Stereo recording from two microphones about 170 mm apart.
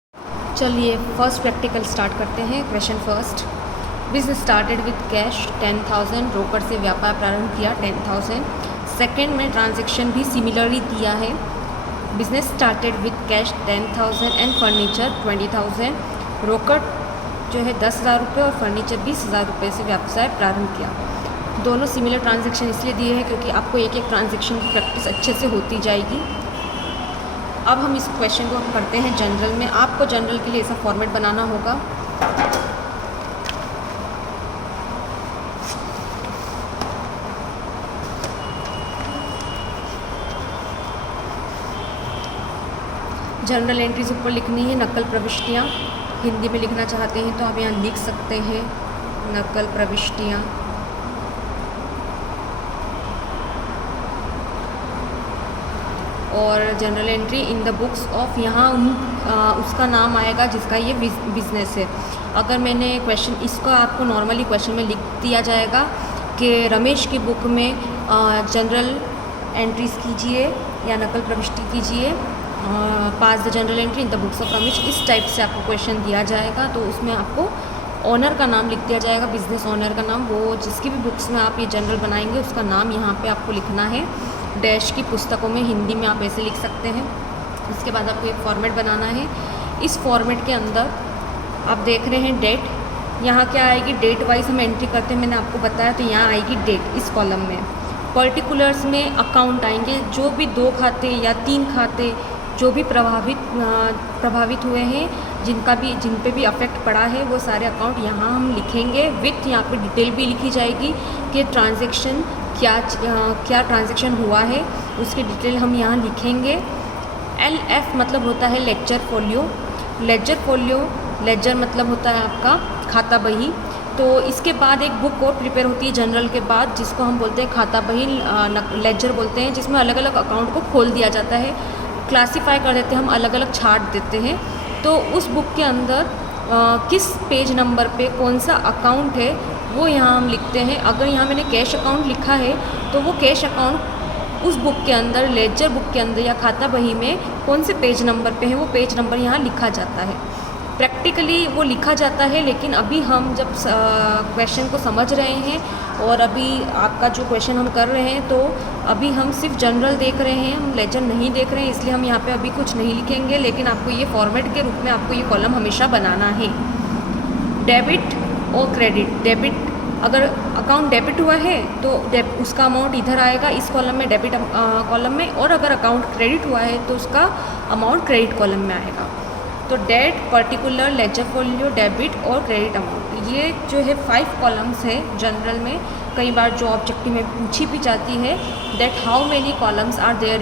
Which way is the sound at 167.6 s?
50° right (ahead or behind).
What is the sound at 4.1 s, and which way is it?
A woman's voice, 45° right (ahead or behind).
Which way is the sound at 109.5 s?
45° right (ahead or behind).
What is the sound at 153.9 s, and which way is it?
A woman's voice, 45° right (ahead or behind).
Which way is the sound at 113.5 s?
45° right (ahead or behind).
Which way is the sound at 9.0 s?
40° right (ahead or behind).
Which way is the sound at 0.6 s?
35° right (ahead or behind).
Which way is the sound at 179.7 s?
50° right (ahead or behind).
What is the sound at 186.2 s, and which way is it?
A woman's voice, 45° right (ahead or behind).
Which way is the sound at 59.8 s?
40° right (ahead or behind).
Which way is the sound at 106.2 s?
45° right (ahead or behind).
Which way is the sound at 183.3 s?
55° right (ahead or behind).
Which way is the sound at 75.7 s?
40° right (ahead or behind).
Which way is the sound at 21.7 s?
40° right (ahead or behind).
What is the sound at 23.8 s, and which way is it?
Speech, 35° right (ahead or behind).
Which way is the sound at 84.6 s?
45° right (ahead or behind).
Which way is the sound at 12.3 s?
40° right (ahead or behind).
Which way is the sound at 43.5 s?
50° right (ahead or behind).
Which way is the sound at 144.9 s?
45° right (ahead or behind).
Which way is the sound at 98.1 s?
45° right (ahead or behind).